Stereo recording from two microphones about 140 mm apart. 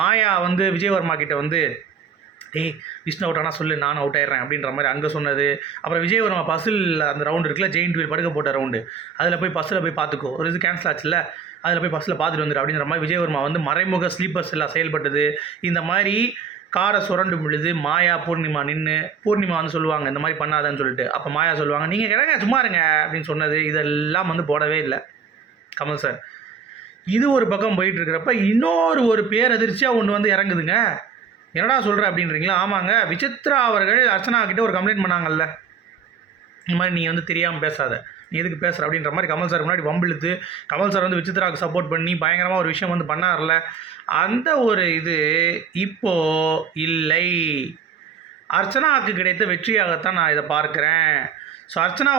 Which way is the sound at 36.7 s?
40° left (ahead or behind).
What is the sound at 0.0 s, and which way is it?
A man's voice, 40° left (ahead or behind).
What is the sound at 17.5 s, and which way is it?
A man's voice, 40° left (ahead or behind).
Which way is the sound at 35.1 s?
40° left (ahead or behind).